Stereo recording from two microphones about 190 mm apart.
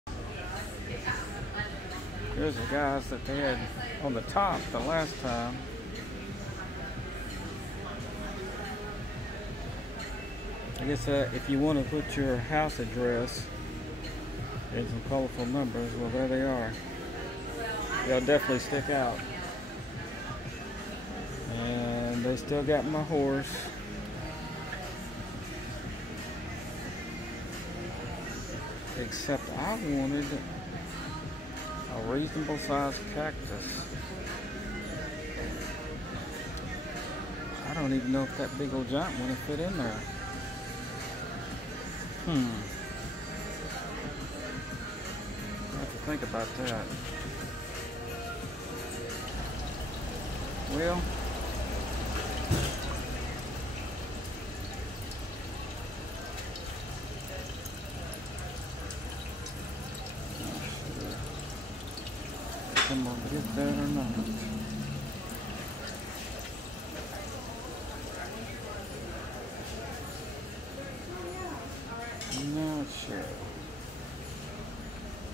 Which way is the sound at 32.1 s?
10° left (ahead or behind).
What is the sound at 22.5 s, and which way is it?
Speech, 15° left (ahead or behind).